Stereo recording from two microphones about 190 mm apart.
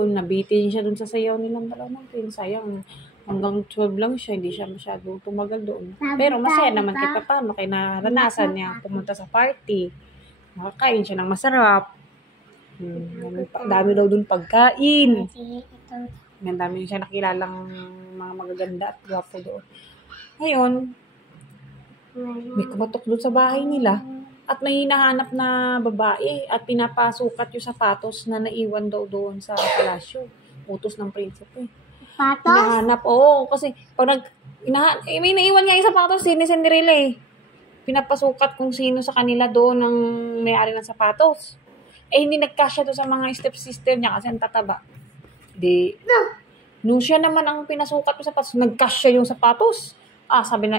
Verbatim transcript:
Nabitin siya dun sa sayaw nilang dalawa natin. Sayang, hanggang twelve lang siya. Hindi siya masyado tumagal doon. Pero masaya naman kita paano. Kaya naranasan niya pumunta sa party. Nakakain siya ng masarap. Hmm, dami daw dun pagkain. Ang dami siya nakilalang mga magaganda at gwapo doon. Ngayon, may kumatok doon sa bahay nila. At may hinahanap na babae at pinapasukat yung sapatos na naiwan daw doon sa palasyo. Utos ng prinsipe. Sapatos? Hinahanap, oo. Kasi pag nag, hinahanap, eh, may naiwan nga yung sapatos, si Cinderella eh. Pinapasukat kung sino sa kanila doon ang may-ari ng sapatos. Eh, hindi nagkasya doon sa mga stepsister niya kasi ang tataba. Di, nung siya naman ang pinasukat yung sapatos, nagkasya yung sapatos. Ah, sabi na,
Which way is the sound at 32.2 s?
20° left (ahead or behind).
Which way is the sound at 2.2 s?
25° left (ahead or behind).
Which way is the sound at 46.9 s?
50° left (ahead or behind).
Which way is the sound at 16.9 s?
15° left (ahead or behind).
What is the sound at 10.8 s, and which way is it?
Speech, 30° left (ahead or behind).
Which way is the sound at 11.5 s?
15° left (ahead or behind).